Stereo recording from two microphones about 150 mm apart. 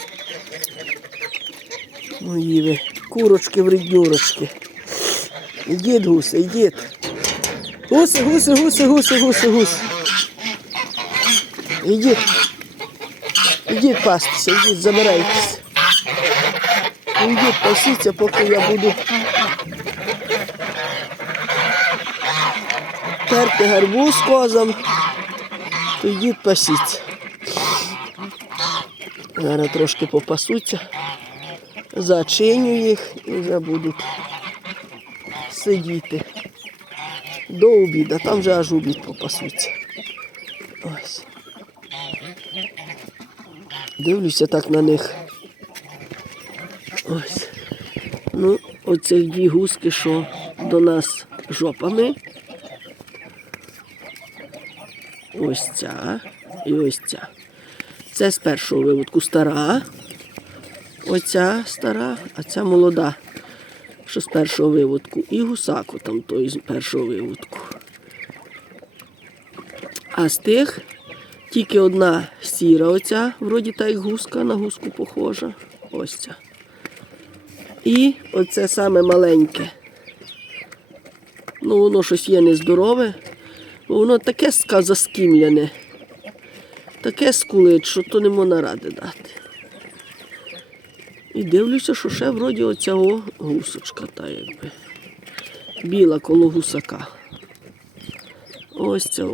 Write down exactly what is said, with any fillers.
Мої ви, курочки вреднюрочки. Йдіть, гуси, йдіть. Гуси, гуси, гуси, гуси, гуси, гуси. Йдіть. Йдіть пастися, йдіть, забирайтеся. Йдіть, пасіться, поки я буду терти гарбуз козам, то йдіть пасіться. Зараз трошки попасуться, зачиню їх і вже будуть сидіти до обіду. Там вже аж обід попасуться. Ось. Дивлюся так на них. Ось. Ну, оці дві гуски, що до нас жопами. Ось ця і ось ця. Це з першого виводку стара. Оця стара, а ця молода, що з першого виводку. І гусаку там той з першого виводку. А з тих тільки одна сіра оця, вроді та як гуска, на гуску похожа. Ось ця. І оце саме маленьке. Ну, воно щось є нездорове. Воно таке заскімляне. Таке скулить, що то не можна ради дати. І дивлюся, що ще вроді оця о, гусочка та якби. Біла коло гусака. Ось ця.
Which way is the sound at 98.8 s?
5° left (ahead or behind).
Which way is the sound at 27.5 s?
20° left (ahead or behind).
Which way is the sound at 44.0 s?
25° left (ahead or behind).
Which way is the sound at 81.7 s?
5° left (ahead or behind).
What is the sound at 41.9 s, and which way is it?
Bird, 40° left (ahead or behind).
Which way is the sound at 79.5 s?
Centre (ahead or behind).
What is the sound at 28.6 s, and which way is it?
Goose, 40° left (ahead or behind).